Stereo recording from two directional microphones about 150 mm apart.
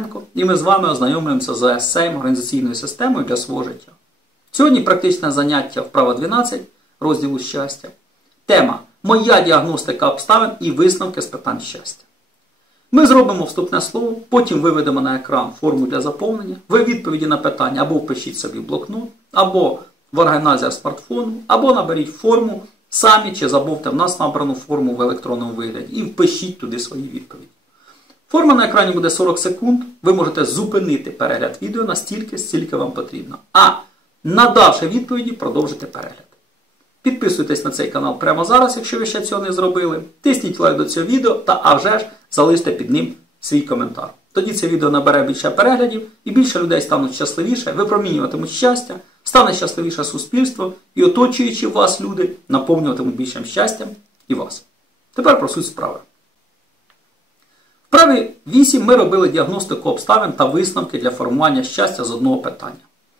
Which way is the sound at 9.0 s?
30° left (ahead or behind).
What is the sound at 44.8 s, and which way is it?
Speech, 25° left (ahead or behind).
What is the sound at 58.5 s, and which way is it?
Speech, 30° left (ahead or behind).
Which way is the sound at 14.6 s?
30° left (ahead or behind).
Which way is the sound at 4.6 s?
30° left (ahead or behind).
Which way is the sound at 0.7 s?
25° left (ahead or behind).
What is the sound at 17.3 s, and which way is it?
Speech, 30° left (ahead or behind).